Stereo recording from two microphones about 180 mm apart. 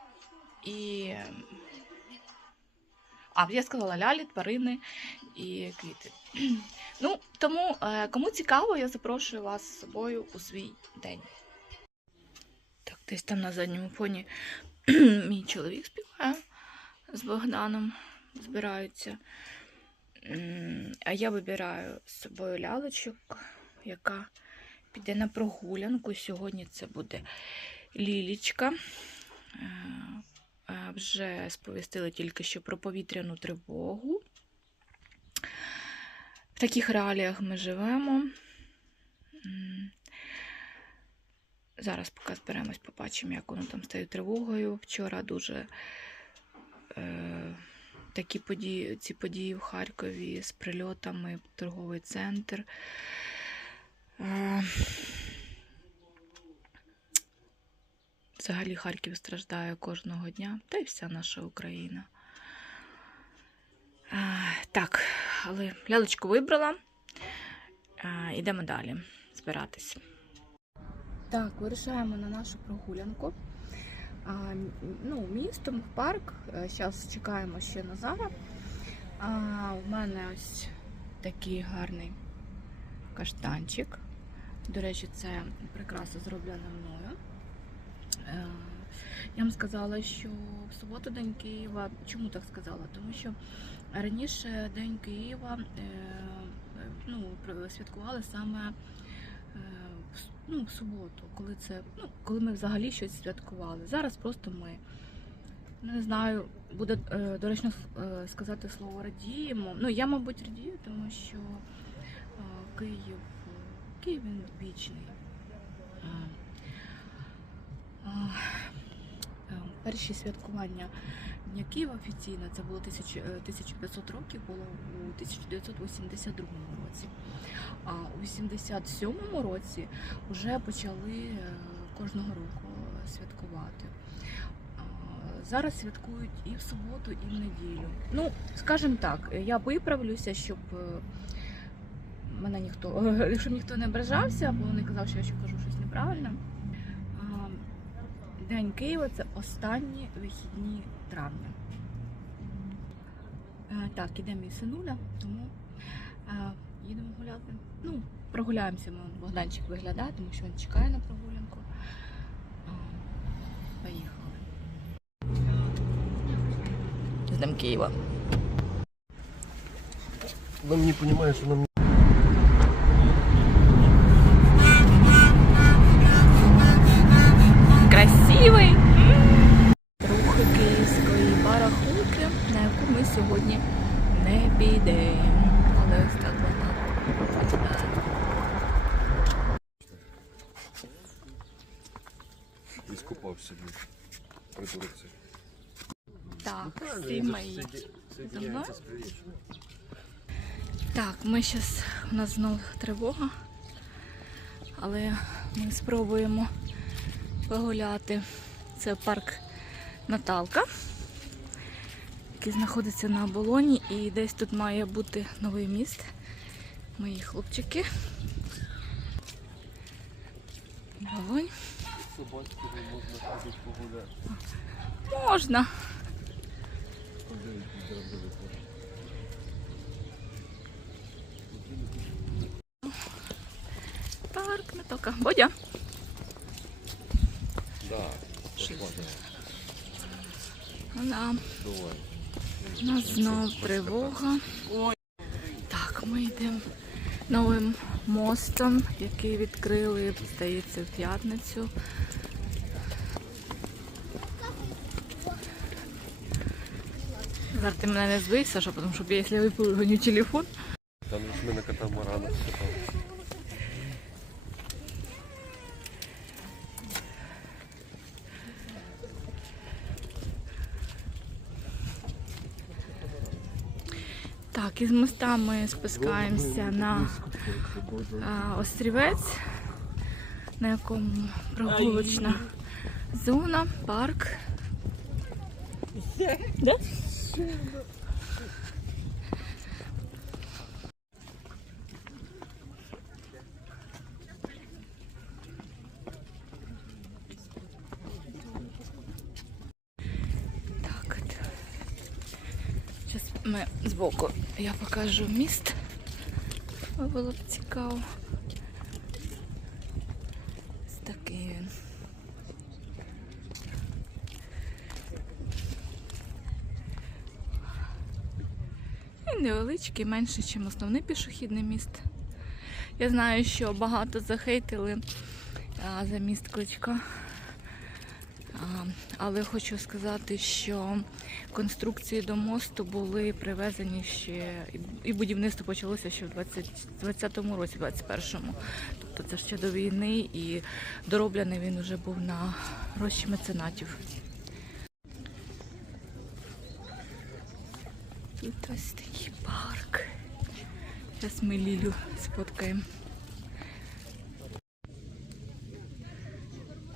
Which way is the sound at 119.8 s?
15° left (ahead or behind).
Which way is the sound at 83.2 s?
5° left (ahead or behind).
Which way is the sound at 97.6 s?
10° left (ahead or behind).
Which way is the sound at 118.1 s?
10° left (ahead or behind).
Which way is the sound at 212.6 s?
15° left (ahead or behind).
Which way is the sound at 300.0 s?
Centre (ahead or behind).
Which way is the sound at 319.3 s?
Centre (ahead or behind).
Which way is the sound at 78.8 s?
15° left (ahead or behind).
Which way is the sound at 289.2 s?
Centre (ahead or behind).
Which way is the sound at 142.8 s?
15° left (ahead or behind).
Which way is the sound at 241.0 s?
Centre (ahead or behind).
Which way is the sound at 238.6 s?
Centre (ahead or behind).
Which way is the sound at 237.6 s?
25° left (ahead or behind).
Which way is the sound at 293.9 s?
Centre (ahead or behind).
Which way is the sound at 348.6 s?
5° left (ahead or behind).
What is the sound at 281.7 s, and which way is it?
A man's voice, 30° left (ahead or behind).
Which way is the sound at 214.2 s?
Centre (ahead or behind).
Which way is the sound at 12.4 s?
Centre (ahead or behind).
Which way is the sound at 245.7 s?
Centre (ahead or behind).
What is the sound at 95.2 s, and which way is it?
Speech, 10° left (ahead or behind).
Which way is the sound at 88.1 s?
10° left (ahead or behind).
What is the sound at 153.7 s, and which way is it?
Speech, 10° left (ahead or behind).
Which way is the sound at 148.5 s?
10° left (ahead or behind).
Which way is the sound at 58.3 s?
Centre (ahead or behind).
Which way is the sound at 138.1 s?
15° left (ahead or behind).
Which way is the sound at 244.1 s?
5° right (ahead or behind).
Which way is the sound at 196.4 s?
Centre (ahead or behind).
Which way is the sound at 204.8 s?
10° right (ahead or behind).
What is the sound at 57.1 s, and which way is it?
Tick, centre (ahead or behind).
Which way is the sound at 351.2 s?
Centre (ahead or behind).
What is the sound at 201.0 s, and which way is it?
A woman's voice, centre (ahead or behind).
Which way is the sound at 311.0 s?
20° right (ahead or behind).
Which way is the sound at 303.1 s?
10° left (ahead or behind).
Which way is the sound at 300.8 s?
10° right (ahead or behind).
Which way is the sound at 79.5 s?
15° left (ahead or behind).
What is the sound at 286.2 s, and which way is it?
Speech, 50° left (ahead or behind).